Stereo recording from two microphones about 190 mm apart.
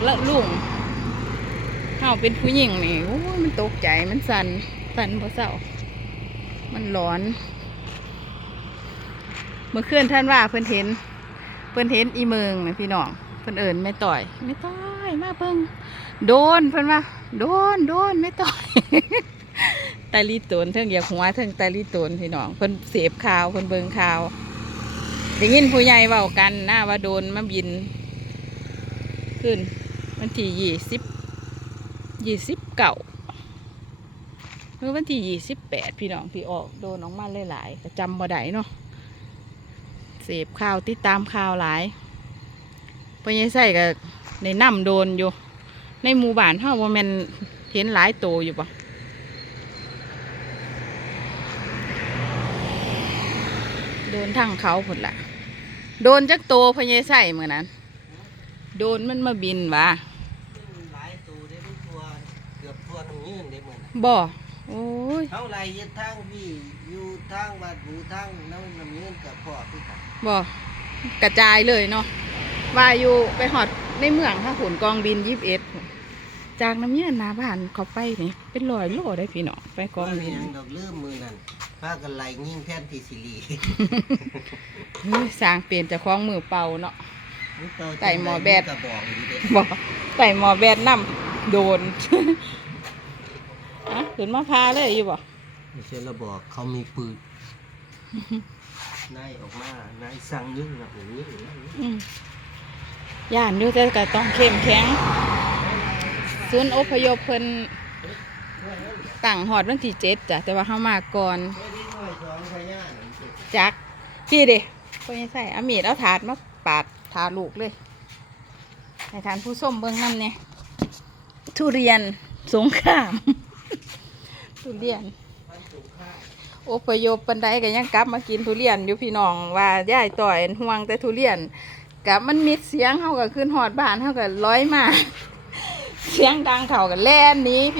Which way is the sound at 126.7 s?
20° right (ahead or behind).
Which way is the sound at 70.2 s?
25° right (ahead or behind).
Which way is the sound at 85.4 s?
25° right (ahead or behind).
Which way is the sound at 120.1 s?
20° right (ahead or behind).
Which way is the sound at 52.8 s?
40° right (ahead or behind).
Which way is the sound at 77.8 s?
25° right (ahead or behind).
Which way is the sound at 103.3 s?
25° right (ahead or behind).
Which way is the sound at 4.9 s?
30° right (ahead or behind).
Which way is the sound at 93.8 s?
30° right (ahead or behind).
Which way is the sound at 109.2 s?
20° right (ahead or behind).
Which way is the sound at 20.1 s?
25° right (ahead or behind).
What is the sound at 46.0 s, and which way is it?
A man's voice, 35° right (ahead or behind).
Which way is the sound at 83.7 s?
25° right (ahead or behind).